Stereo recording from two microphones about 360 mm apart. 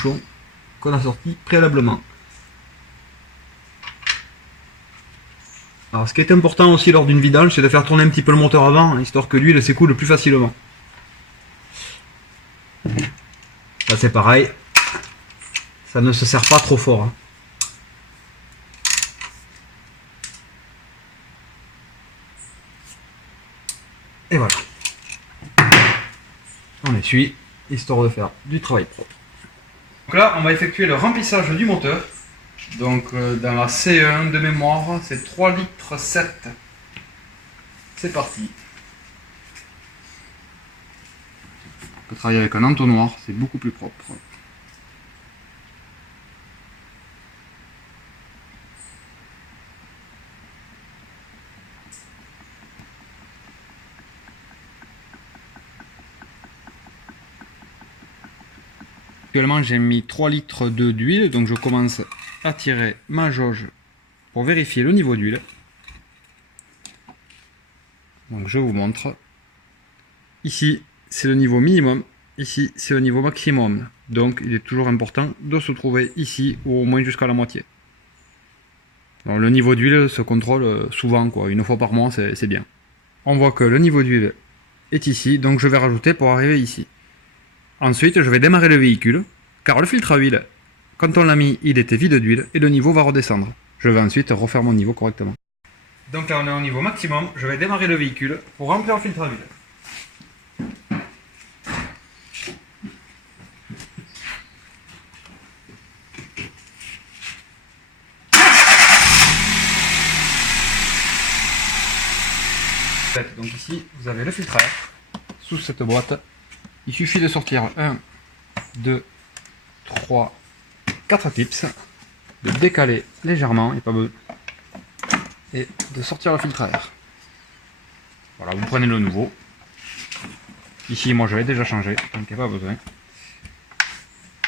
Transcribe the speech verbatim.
qu'on a sorti préalablement. Alors ce qui est important aussi lors d'une vidange, c'est de faire tourner un petit peu le moteur avant, histoire que l'huile s'écoule plus facilement. Ça c'est pareil, ça ne se serre pas trop fort. Hein. Et voilà. On essuie, histoire de faire du travail propre. Donc là, on va effectuer le remplissage du moteur. Donc euh, dans la C un de mémoire, c'est trois litres sept. C'est parti. On peut travailler avec un entonnoir, c'est beaucoup plus propre. Actuellement j'ai mis trois litres d'huile, donc je commence à tirer ma jauge pour vérifier le niveau d'huile. Donc je vous montre. Ici c'est le niveau minimum, ici c'est le niveau maximum. Donc il est toujours important de se trouver ici ou au moins jusqu'à la moitié. Alors, le niveau d'huile se contrôle souvent, quoi, une fois par mois, c'est bien. On voit que le niveau d'huile est ici, donc je vais rajouter pour arriver ici. Ensuite, je vais démarrer le véhicule, car le filtre à huile, quand on l'a mis, il était vide d'huile et le niveau va redescendre. Je vais ensuite refaire mon niveau correctement. Donc là, on est au niveau maximum. Je vais démarrer le véhicule pour remplir le filtre à huile. Donc ici, vous avez le filtre à air sous cette boîte. Il suffit de sortir un, deux, trois, quatre clips, de décaler légèrement, et pas besoin, et de sortir le filtre à air. Voilà, vous prenez le nouveau. Ici, moi, je l'ai déjà changé, donc il n'y a pas besoin.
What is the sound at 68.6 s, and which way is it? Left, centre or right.
Speech, left.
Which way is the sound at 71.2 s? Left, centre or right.
Left.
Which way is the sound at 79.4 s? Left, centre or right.
Centre.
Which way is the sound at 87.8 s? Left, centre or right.
Left.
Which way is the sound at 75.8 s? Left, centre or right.
Left.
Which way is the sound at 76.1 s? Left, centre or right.
Left.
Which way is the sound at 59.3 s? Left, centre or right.
Centre.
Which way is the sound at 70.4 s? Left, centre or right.
Centre.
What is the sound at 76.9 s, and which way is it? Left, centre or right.
Speech, left.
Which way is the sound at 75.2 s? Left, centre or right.
Centre.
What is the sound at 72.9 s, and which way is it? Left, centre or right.
Speech, left.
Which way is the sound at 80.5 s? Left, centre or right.
Left.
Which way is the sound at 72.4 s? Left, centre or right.
Centre.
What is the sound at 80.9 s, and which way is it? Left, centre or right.
Speech, left.